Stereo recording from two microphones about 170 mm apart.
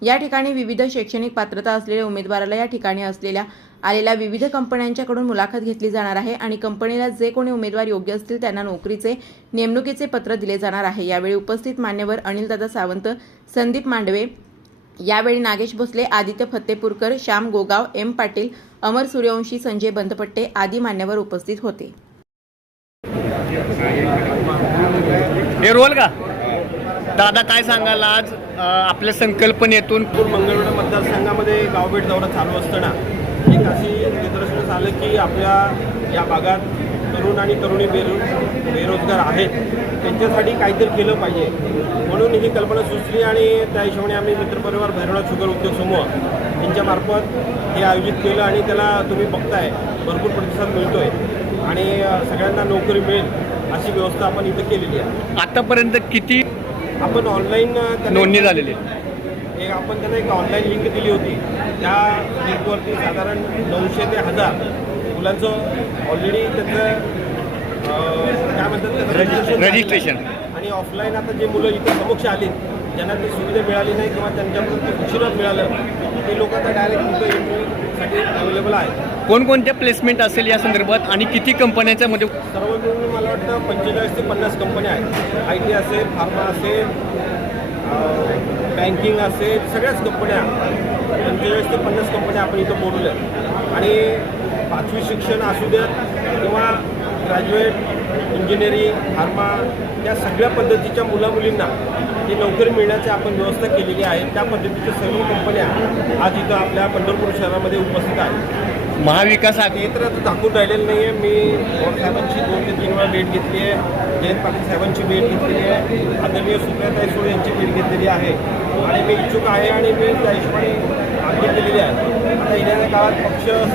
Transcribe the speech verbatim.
या ठिकाणी विविध शैक्षणिक पात्रता असलेल्या उमेदवाराला या ठिकाणी असलेल्या आलेल्या विविध कंपन्यांच्याकडून मुलाखत घेतली जाणार आहे आणि कंपनीला जे कोणी उमेदवार योग्य असतील त्यांना नोकरीचे नेमणुकीचे पत्र दिले जाणार आहे। यावेळी उपस्थित मान्यवर अनिलदादा सावंत, संदीप मांडवे, यावेळी नागेश भोसले, आदित्य फत्तेपूरकर, श्याम गोगाव, एम पाटील, अमर सूर्यवंशी, संजय बंदपट्टे आदी मान्यवर उपस्थित होते। हे रोल का दादा काय सांगाल आज आपल्या संकल्पनेतून मंगळवेढा मतदारसंघामध्ये गावभेट दौरा चालू असताना एक अशी निदर्शनास आलं की आपल्या या भागात तरुण आणि तरुणी बेरो बेरोजगार आहेत, त्यांच्यासाठी काहीतरी केलं पाहिजे म्हणून ही कल्पना सुचली आणि त्या हिशोबाने आम्ही मित्रपरिवार भैरवनाथ शुगर उद्योग समूह यांच्यामार्फत हे आयोजित केलं आणि त्याला तुम्ही बघताय भरपूर प्रतिसाद मिळतो आहे आणि सगळ्यांना नोकरी मिळेल अशी व्यवस्था आपण इथं केलेली आहे। आतापर्यंत किती आपण ऑनलाईन नोंदणी झालेली आहे? एक आपण त्यांना एक ऑनलाईन लिंक दिली होती, त्या लिंकवरती साधारण नऊशे ते हजार मुलांचं ऑलरेडी त्याचं काय म्हणतात त्याचं रजिस्ट्रेशन आणि ऑफलाईन आता जे मुलं इथं समक्ष आली ज्यांना ती सुविधा मिळाली नाही किंवा त्यांच्याकडून ती उशिरा मिळालं ते लोक आता डायरेक्ट इथं इंटरव्ह्यूसाठी अवेलेबल आहे। कोणकोणत्या प्लेसमेंट असेल या संदर्भात आणि किती कंपन्यांच्या मध्ये? सर्व मिळून मला वाटतं पंचेचाळीस ते पन्नास कंपन्या आहेत। आय टी असेल, फार्मा असेल, बँकिंग असेल, सगळ्याच कंपन्या पंचेचाळीस ते पन्नास कंपन्या आपण इथं बोलवल्या आणि पाचवी शिक्षण असू द्यात किंवा ग्रॅज्युएट, इंजिनिअरिंग, फार्मा या सगळ्या पद्धतीच्या मुलामुलींना ही नोकरी मिळण्याची आपण व्यवस्था केलेली आहे। त्या पद्धतीच्या सर्व कंपन्या आज इथं आपल्या पंढरपूर शहरामध्ये उपस्थित आहेत। महाविकास हे तर आता दाखवून राहिलेलं नाही आहे। मी पवार साहेबांची दोन ते तीन वेळा भेट घेतली आहे, जयंत पाटील साहेबांची भेट घेतलेली आहे, आदरणीय सुप्रियाताई सुळे यांची भेट घेतलेली आहे आणि मी इच्छुक आहे आणि मी त्या हिशोबाने मागणी केलेली आहे। आता येणाऱ्या काळात पक्ष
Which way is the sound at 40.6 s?
10° left (ahead or behind).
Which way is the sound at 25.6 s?
40° left (ahead or behind).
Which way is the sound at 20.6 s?
20° right (ahead or behind).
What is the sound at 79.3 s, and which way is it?
Speech, 40° left (ahead or behind).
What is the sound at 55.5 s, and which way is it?
Speech, 35° left (ahead or behind).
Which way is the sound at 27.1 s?
45° left (ahead or behind).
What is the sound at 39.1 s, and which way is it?
A man's voice, 40° left (ahead or behind).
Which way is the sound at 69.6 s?
45° left (ahead or behind).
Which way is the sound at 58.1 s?
50° left (ahead or behind).